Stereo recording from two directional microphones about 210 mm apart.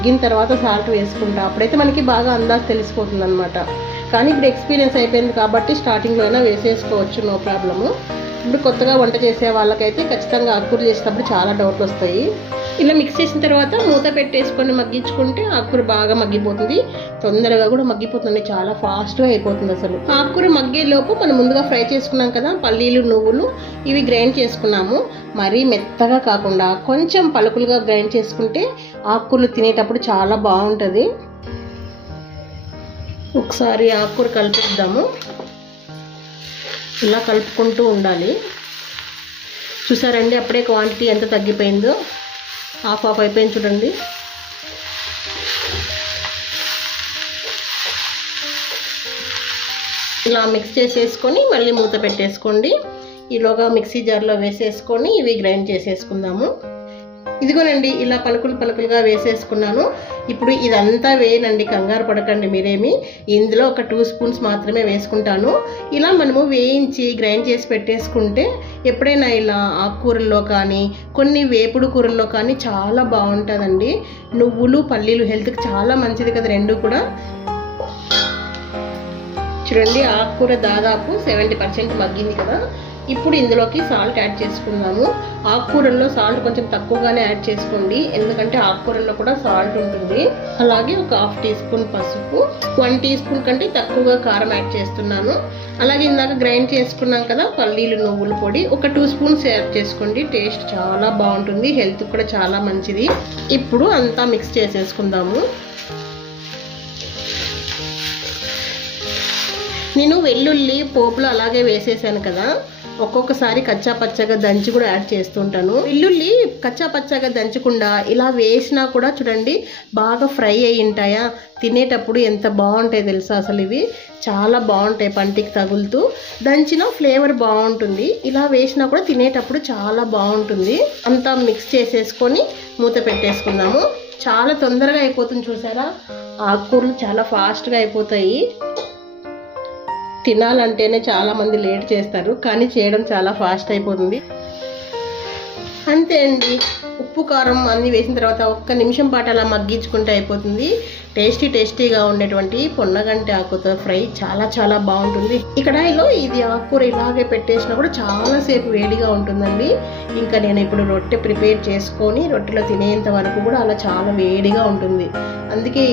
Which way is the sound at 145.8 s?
50° left (ahead or behind).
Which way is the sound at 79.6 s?
40° right (ahead or behind).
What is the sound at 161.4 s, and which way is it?
A woman's voice, 55° left (ahead or behind).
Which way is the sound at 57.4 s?
45° left (ahead or behind).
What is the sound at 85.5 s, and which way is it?
A woman's voice, 45° right (ahead or behind).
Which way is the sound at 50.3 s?
55° left (ahead or behind).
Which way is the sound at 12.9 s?
30° right (ahead or behind).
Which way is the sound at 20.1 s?
30° right (ahead or behind).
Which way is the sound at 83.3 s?
50° right (ahead or behind).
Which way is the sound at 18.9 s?
20° right (ahead or behind).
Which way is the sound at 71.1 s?
50° left (ahead or behind).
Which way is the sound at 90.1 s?
50° right (ahead or behind).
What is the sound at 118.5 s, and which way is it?
A woman's voice, 50° left (ahead or behind).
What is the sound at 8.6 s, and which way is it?
A woman's voice, 20° right (ahead or behind).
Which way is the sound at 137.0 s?
35° right (ahead or behind).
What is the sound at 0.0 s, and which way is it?
A woman's voice, 20° right (ahead or behind).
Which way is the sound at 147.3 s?
45° left (ahead or behind).